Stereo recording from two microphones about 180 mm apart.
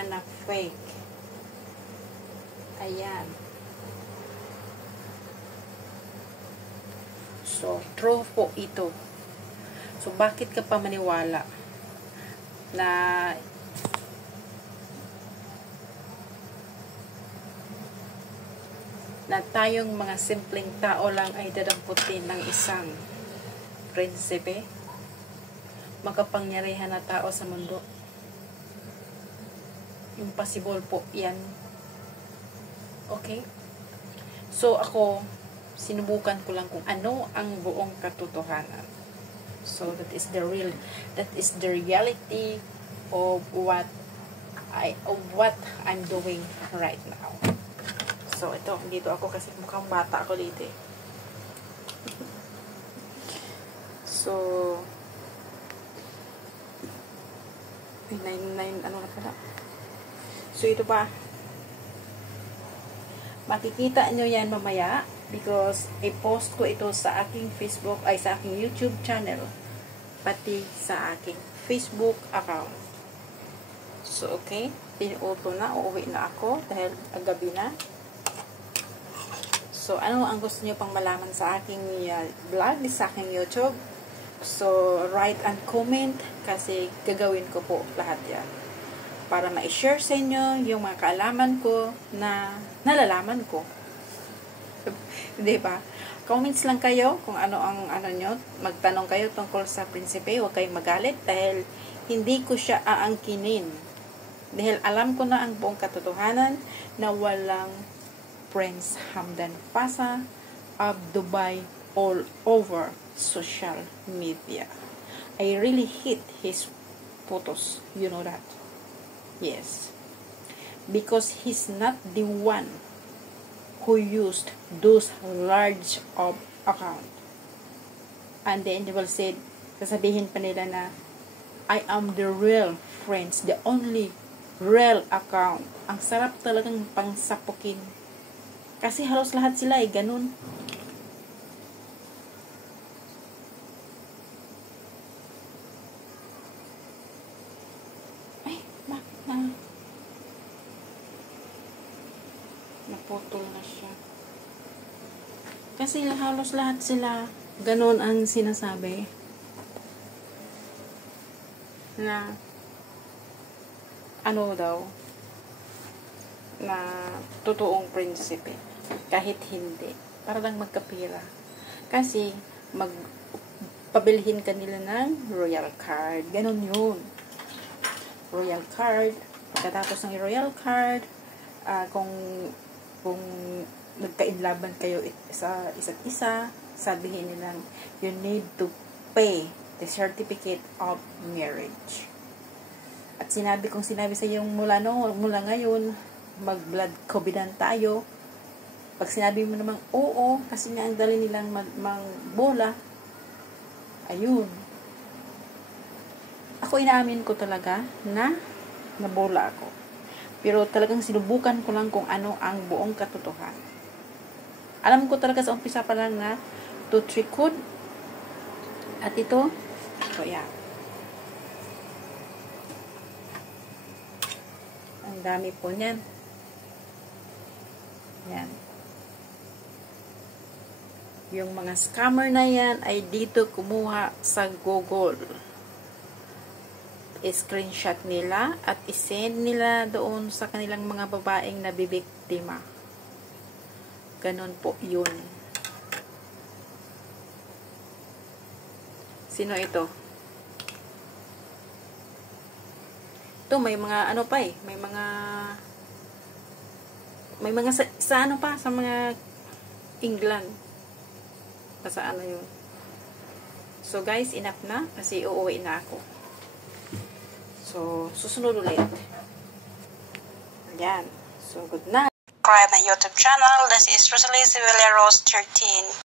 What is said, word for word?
na fake. Ayan. So, true po ito. So, bakit ka pa maniwala na na tayong mga simpleng tao lang ay dadamputin ng isang prinsipe, makapangyarihan na tao sa mundo? Impossible po yan. Okay? So, ako, sinubukan ko lang kung ano ang buong katotohanan. So, that is the real, that is the reality of what I, of what I'm doing right now. So, ito, dito ako kasi mukhang bata ako dito eh. So, nine nine, ano na pala? So, ito pa. Makikita nyo yan mamaya because i-post ko ito sa aking Facebook, ay sa aking YouTube channel, pati sa aking Facebook account. So, okay. Tinuto na, uuwi na ako dahil gabi na. So, ano ang gusto nyo pang malaman sa aking uh, vlog, sa aking YouTube? So, write and comment kasi gagawin ko po lahat yan. Para ma-share sa inyo yung mga kaalaman ko na nalalaman ko. Diba? Comments lang kayo kung ano ang ano nyo. Magtanong kayo tungkol sa prinsipe. Huwag kayong magalit dahil hindi ko siya aangkinin. Dahil alam ko na ang buong katotohanan na walang Prince Hamdan Pasa of Dubai all over social media. I really hate his photos. You know that? Yes. Because he's not the one who used those large of account. And then they will say, sasabihin pa nila na, I am the real Prince, the only real account. Ang sarap talagang pangsapukin. Kasi halos lahat sila ay ganun. Ay, bakit na? Naputol na siya. Kasi halos lahat sila ganun ang sinasabi. Na ano daw? Na totoong prinsipe. Kahit hindi. Para lang magkapira. Kasi, magpabilhin kanila ng royal card. Ganon yun. Royal card. Pagkatapos ng royal card, uh, kung kung nagkainlaban kayo sa isa't isa, sabihin nilang, you need to pay the certificate of marriage. At sinabi kong sinabi sa iyo mula no, mula ngayon, mag-blood covenant tayo. Pag sinabi mo namang oo, kasi nga ang dali nilang mang-bola, ayun. Ako inaamin ko talaga na nabola ako. Pero talagang sinubukan ko lang kung ano ang buong katotohanan. Alam ko talaga sa umpisa pa lang na to tricod at ito, ito yan. Ang dami po niyan. Yan. Yung mga scammer na yan ay dito kumuha sa Google. I-screenshot nila at isend nila doon sa kanilang mga babaeng nabibiktima. Ganon po yun. Sino ito? Ito may mga ano pa eh. May mga may mga sa, sa ano pa, sa mga England. Sa ano yun. So guys, enough na kasi uuwi na ako. So, susunod ulit. Ayan. So, good night. Subscribe my YouTube channel. This is Rosalie Sivileros thirteen.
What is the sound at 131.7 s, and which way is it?
A woman's voice, 10° right (ahead or behind).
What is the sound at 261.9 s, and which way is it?
A woman's voice, 5° right (ahead or behind).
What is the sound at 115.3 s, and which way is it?
A woman's voice, 10° right (ahead or behind).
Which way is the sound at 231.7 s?
15° right (ahead or behind).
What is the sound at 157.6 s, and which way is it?
A woman's voice, 10° left (ahead or behind).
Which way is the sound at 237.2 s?
10° right (ahead or behind).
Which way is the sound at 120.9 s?
10° right (ahead or behind).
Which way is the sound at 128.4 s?
10° right (ahead or behind).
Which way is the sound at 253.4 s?
5° right (ahead or behind).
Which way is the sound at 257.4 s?
5° right (ahead or behind).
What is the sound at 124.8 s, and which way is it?
A woman's voice, 10° right (ahead or behind).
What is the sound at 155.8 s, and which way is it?
A woman's voice, 20° right (ahead or behind).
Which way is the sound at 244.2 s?
Centre (ahead or behind).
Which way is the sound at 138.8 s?
15° right (ahead or behind).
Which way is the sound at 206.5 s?
15° right (ahead or behind).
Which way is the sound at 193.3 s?
15° right (ahead or behind).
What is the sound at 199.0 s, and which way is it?
A woman's voice, 15° right (ahead or behind).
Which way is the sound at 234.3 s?
5° right (ahead or behind).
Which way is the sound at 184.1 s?
15° right (ahead or behind).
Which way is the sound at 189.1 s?
15° right (ahead or behind).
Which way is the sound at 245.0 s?
70° right (ahead or behind).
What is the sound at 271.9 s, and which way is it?
Speech, centre (ahead or behind).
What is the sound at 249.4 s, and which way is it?
Speech, 5° left (ahead or behind).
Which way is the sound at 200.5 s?
15° right (ahead or behind).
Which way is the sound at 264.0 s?
5° right (ahead or behind).